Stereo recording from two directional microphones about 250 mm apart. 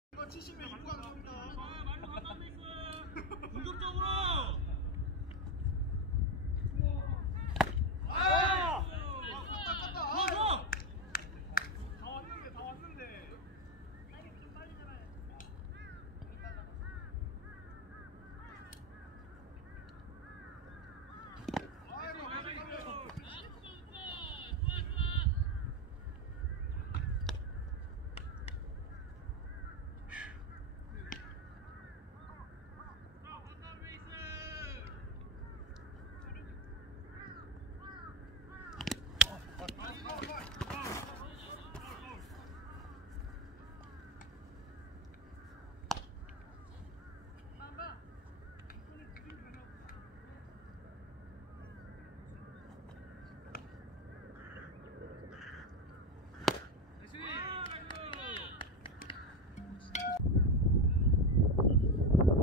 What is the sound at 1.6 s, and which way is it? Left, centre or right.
Vehicle, right.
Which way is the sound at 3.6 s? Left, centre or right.
Right.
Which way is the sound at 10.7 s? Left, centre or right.
Left.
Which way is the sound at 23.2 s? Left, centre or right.
Centre.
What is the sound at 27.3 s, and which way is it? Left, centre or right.
Crow, centre.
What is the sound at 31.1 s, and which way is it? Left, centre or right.
Honk, left.